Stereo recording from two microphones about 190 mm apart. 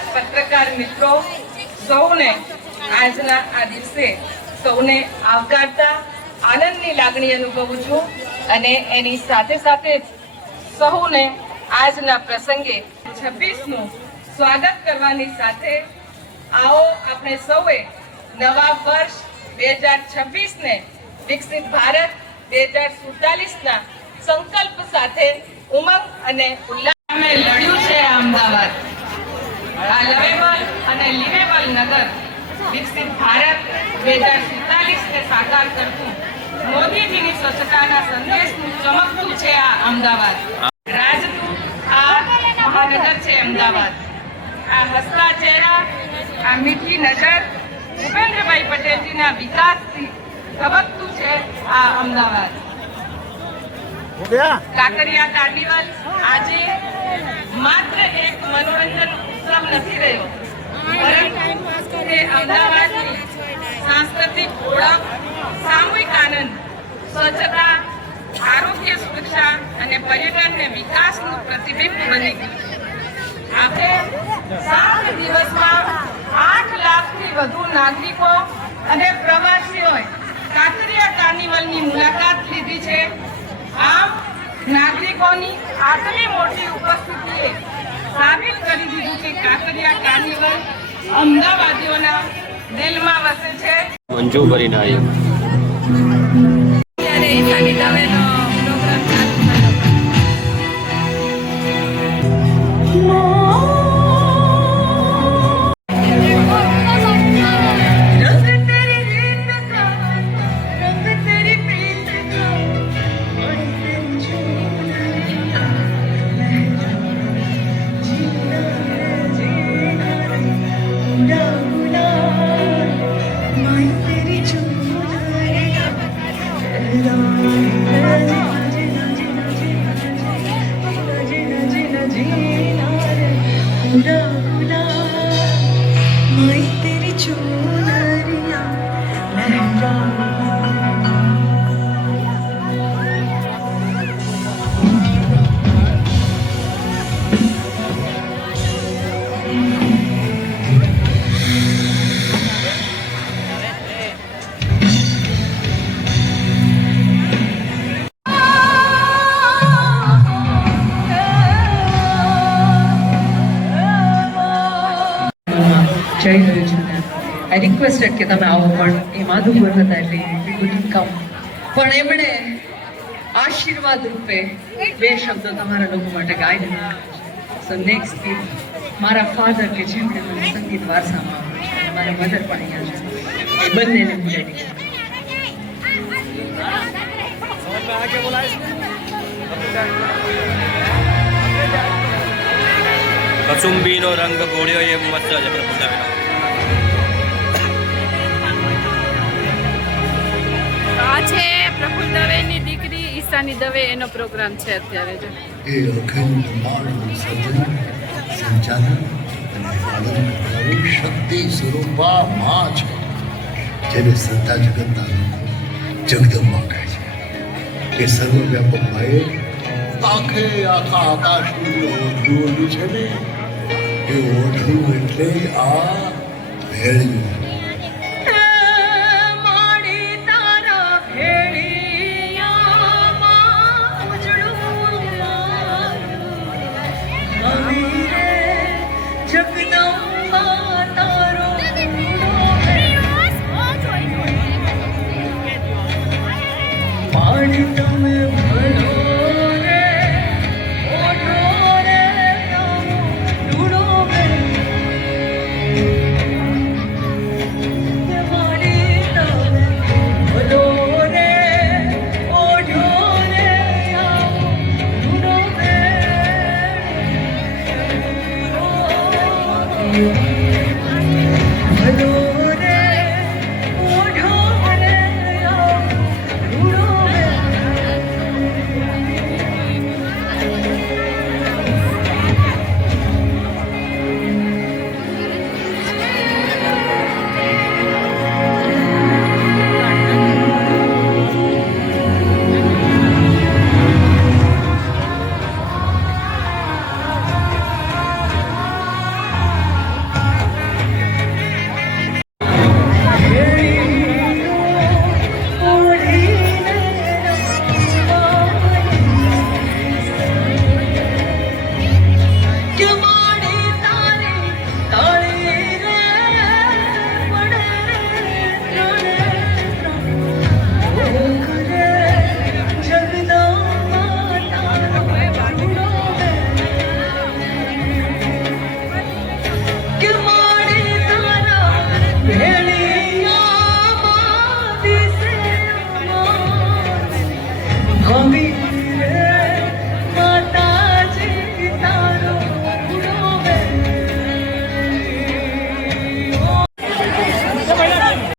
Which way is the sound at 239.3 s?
65° right (ahead or behind).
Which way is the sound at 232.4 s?
65° right (ahead or behind).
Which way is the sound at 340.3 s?
65° right (ahead or behind).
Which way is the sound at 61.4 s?
65° left (ahead or behind).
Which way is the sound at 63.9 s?
65° left (ahead or behind).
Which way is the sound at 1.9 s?
60° left (ahead or behind).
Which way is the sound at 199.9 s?
65° right (ahead or behind).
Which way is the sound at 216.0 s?
65° right (ahead or behind).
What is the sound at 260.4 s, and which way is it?
Music, 60° right (ahead or behind).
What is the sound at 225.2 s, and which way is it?
A man's voice, 65° right (ahead or behind).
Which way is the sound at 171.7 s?
65° right (ahead or behind).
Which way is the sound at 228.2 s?
65° right (ahead or behind).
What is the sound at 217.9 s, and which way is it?
Speech, 65° right (ahead or behind).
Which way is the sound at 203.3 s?
5° left (ahead or behind).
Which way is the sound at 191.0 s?
65° right (ahead or behind).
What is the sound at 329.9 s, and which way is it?
Music, 65° right (ahead or behind).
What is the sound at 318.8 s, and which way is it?
Music, 65° right (ahead or behind).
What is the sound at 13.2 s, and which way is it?
A woman's voice, 55° left (ahead or behind).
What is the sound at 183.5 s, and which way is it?
A woman's voice, 65° right (ahead or behind).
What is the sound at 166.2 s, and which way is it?
A woman's voice, 65° right (ahead or behind).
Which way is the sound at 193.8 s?
35° right (ahead or behind).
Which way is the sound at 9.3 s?
30° left (ahead or behind).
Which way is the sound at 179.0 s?
65° right (ahead or behind).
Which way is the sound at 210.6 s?
65° right (ahead or behind).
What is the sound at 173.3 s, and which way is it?
A man's voice, 65° right (ahead or behind).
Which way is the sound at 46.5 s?
15° left (ahead or behind).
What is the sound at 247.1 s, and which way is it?
Music, 65° right (ahead or behind).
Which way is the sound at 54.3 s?
5° right (ahead or behind).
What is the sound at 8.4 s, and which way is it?
A woman's voice, 40° left (ahead or behind).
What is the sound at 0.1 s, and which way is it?
A woman's voice, 50° left (ahead or behind).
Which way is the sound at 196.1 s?
65° right (ahead or behind).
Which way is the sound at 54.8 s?
10° left (ahead or behind).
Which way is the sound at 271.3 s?
65° right (ahead or behind).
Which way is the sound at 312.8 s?
65° right (ahead or behind).